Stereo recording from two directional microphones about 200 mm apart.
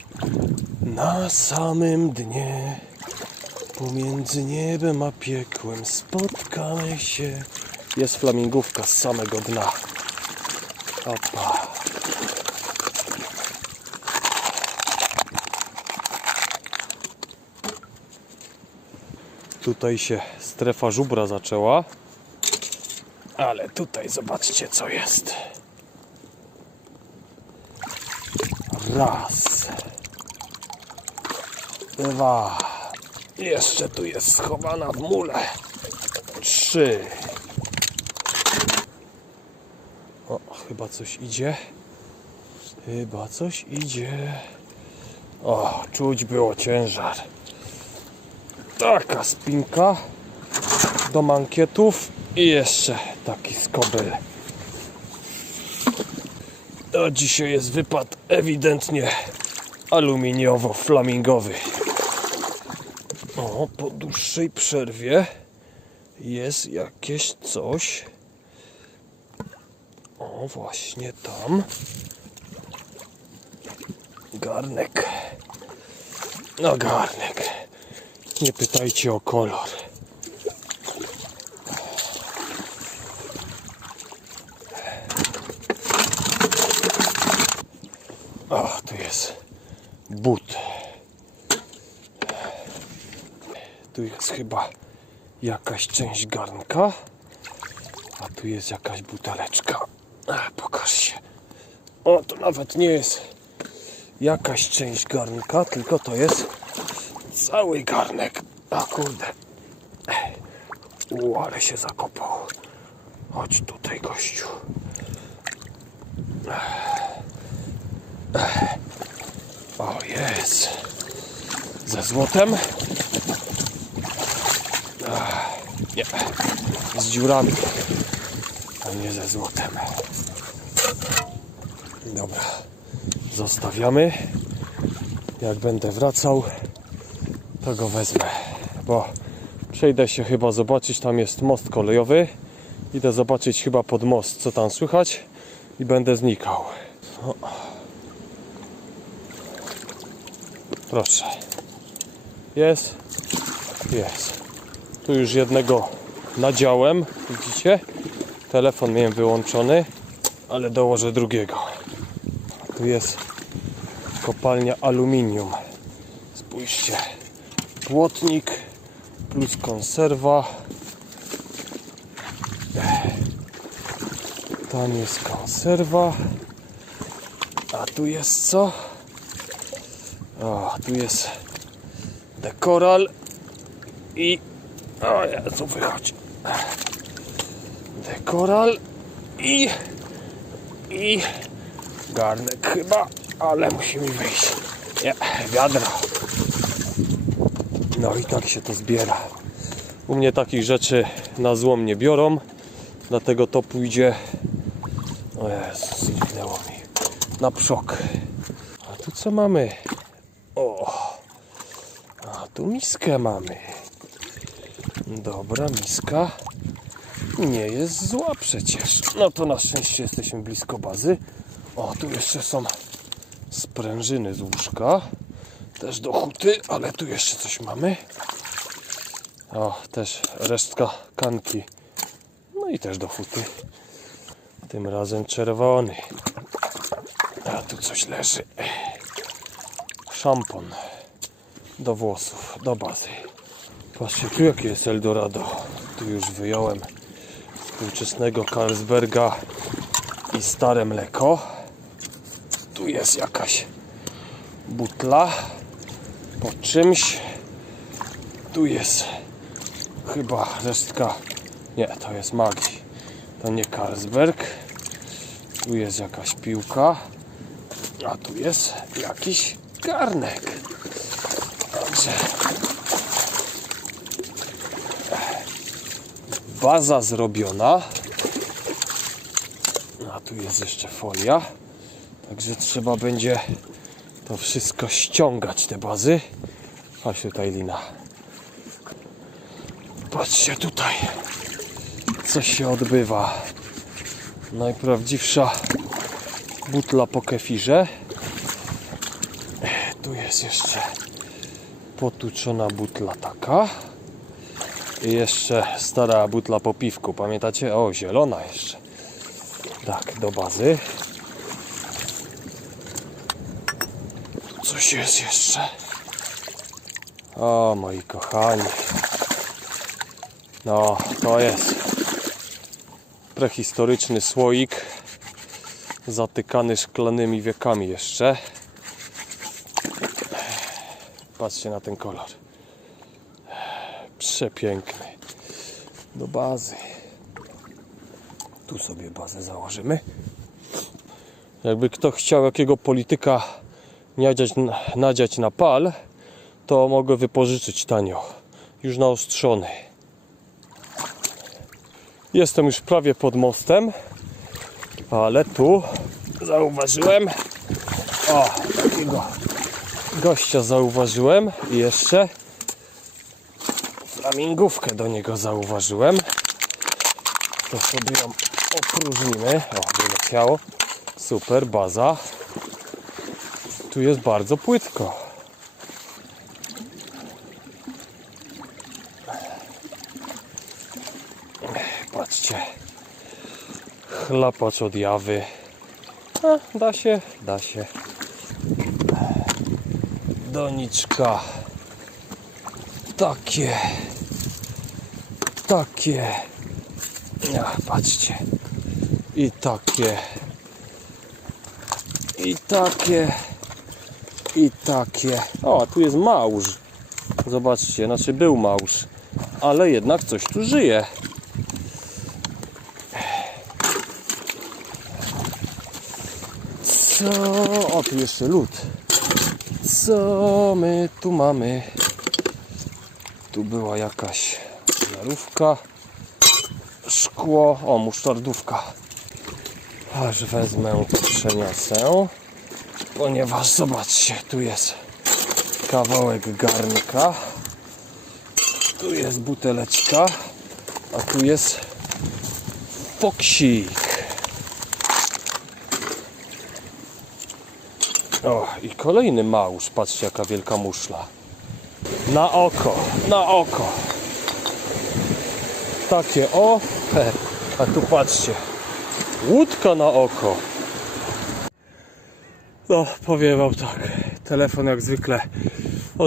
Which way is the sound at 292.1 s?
Centre (ahead or behind).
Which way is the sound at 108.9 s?
15° left (ahead or behind).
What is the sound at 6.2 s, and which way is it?
Speech, 10° right (ahead or behind).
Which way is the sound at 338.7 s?
10° left (ahead or behind).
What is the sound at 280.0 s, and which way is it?
Speech, 10° left (ahead or behind).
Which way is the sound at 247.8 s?
5° left (ahead or behind).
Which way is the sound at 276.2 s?
5° left (ahead or behind).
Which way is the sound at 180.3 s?
5° left (ahead or behind).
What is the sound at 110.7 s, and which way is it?
Rowboat, 5° right (ahead or behind).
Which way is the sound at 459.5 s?
Centre (ahead or behind).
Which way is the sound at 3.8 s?
Centre (ahead or behind).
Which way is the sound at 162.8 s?
15° left (ahead or behind).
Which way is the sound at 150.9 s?
Centre (ahead or behind).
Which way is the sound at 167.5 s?
5° left (ahead or behind).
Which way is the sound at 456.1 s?
15° left (ahead or behind).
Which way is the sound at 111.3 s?
10° left (ahead or behind).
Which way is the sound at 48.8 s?
10° left (ahead or behind).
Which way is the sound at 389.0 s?
15° right (ahead or behind).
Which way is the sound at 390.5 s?
Centre (ahead or behind).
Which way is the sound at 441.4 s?
Centre (ahead or behind).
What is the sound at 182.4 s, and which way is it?
Speech, centre (ahead or behind).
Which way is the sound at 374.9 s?
15° left (ahead or behind).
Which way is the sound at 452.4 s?
10° left (ahead or behind).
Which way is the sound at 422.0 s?
20° left (ahead or behind).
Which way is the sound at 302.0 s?
5° left (ahead or behind).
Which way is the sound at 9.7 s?
5° right (ahead or behind).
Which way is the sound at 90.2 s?
5° left (ahead or behind).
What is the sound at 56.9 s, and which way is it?
Speech, centre (ahead or behind).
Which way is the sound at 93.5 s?
Centre (ahead or behind).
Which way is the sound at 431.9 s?
20° left (ahead or behind).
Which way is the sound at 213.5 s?
10° left (ahead or behind).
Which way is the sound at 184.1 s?
5° left (ahead or behind).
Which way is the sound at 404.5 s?
15° left (ahead or behind).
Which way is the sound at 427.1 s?
Centre (ahead or behind).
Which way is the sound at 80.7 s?
30° left (ahead or behind).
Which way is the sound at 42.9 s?
Centre (ahead or behind).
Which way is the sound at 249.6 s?
10° right (ahead or behind).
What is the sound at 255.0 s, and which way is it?
Speech, centre (ahead or behind).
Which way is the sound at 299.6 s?
10° left (ahead or behind).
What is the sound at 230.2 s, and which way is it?
Speech, 10° right (ahead or behind).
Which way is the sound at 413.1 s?
Centre (ahead or behind).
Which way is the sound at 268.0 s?
5° left (ahead or behind).